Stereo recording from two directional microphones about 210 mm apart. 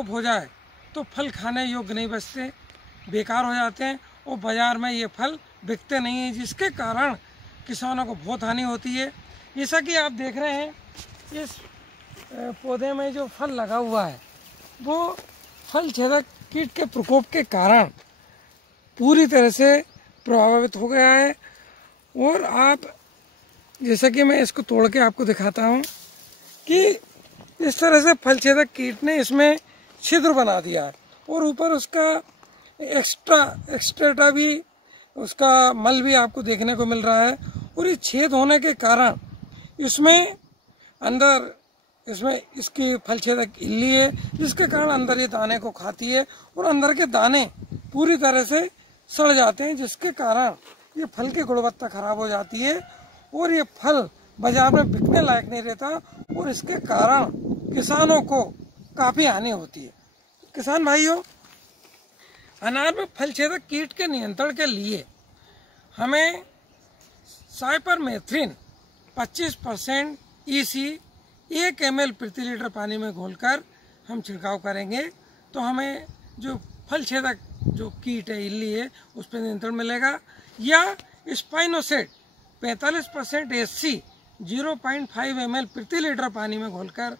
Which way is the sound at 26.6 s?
30° left (ahead or behind).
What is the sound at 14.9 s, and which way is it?
Speech, 15° left (ahead or behind).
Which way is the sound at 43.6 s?
25° right (ahead or behind).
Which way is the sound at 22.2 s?
40° left (ahead or behind).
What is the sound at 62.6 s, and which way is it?
Speech, centre (ahead or behind).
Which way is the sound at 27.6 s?
15° left (ahead or behind).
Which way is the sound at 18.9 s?
35° left (ahead or behind).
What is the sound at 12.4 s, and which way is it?
Speech, 5° right (ahead or behind).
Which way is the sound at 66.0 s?
Centre (ahead or behind).